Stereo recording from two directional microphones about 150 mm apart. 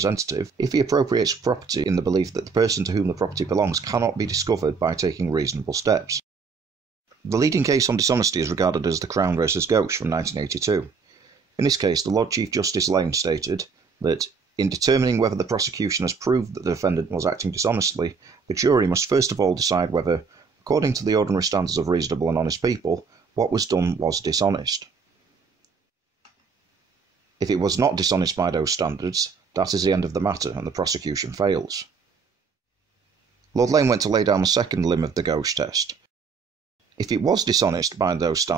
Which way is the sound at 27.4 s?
25° right (ahead or behind).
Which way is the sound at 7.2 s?
20° right (ahead or behind).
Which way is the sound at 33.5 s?
20° right (ahead or behind).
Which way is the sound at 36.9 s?
25° right (ahead or behind).